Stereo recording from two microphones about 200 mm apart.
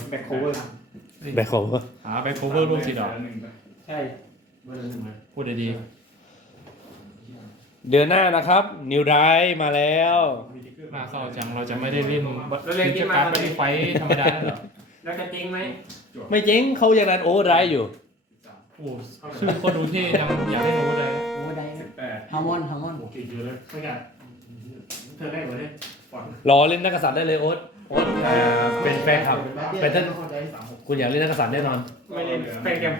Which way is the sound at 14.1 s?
50° left (ahead or behind).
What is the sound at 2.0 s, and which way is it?
Speech, 40° right (ahead or behind).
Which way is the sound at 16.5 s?
40° left (ahead or behind).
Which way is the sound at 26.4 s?
35° left (ahead or behind).